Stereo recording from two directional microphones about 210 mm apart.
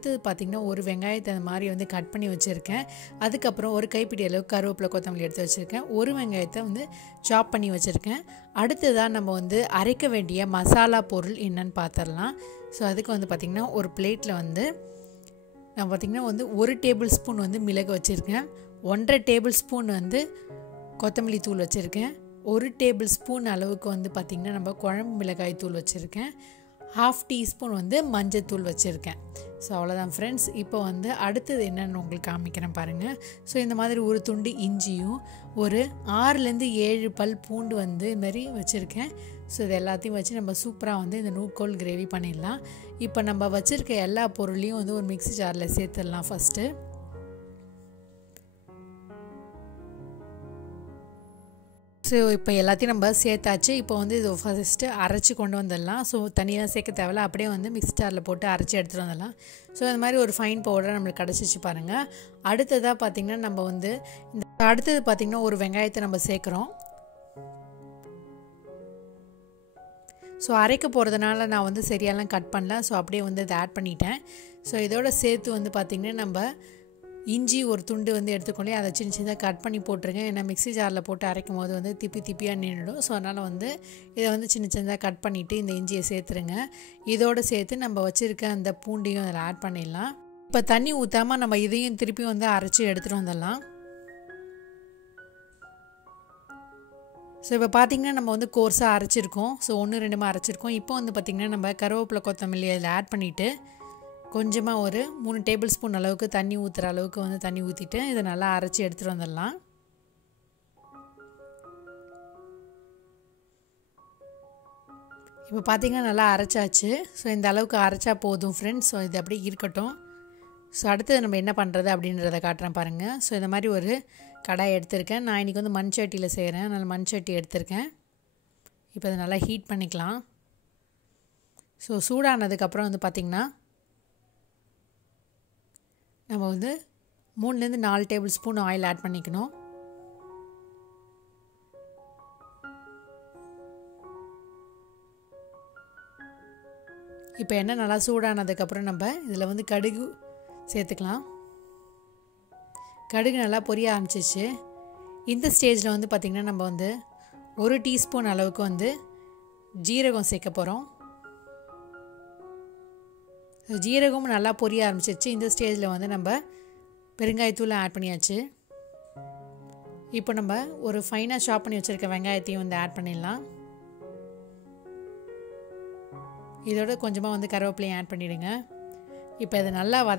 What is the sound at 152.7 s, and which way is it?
A woman's voice, 35° left (ahead or behind).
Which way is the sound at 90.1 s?
35° left (ahead or behind).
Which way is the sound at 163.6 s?
35° left (ahead or behind).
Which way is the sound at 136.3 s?
35° left (ahead or behind).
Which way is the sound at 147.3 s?
40° left (ahead or behind).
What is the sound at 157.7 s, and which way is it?
A woman's voice, 35° left (ahead or behind).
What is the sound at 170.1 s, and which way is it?
A woman's voice, 30° left (ahead or behind).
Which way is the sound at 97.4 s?
35° left (ahead or behind).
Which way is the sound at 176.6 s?
35° left (ahead or behind).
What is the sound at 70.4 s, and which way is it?
Speech, 40° left (ahead or behind).